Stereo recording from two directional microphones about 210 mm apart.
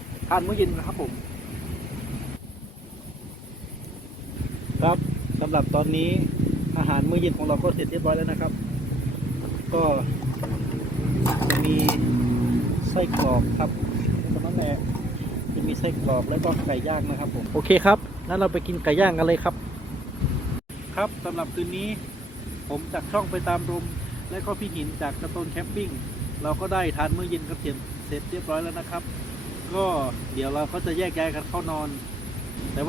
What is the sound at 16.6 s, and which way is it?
Speech, 30° right (ahead or behind).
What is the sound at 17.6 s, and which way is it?
Speech, 10° right (ahead or behind).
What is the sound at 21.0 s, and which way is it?
Speech, centre (ahead or behind).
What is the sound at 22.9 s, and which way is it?
Speech, centre (ahead or behind).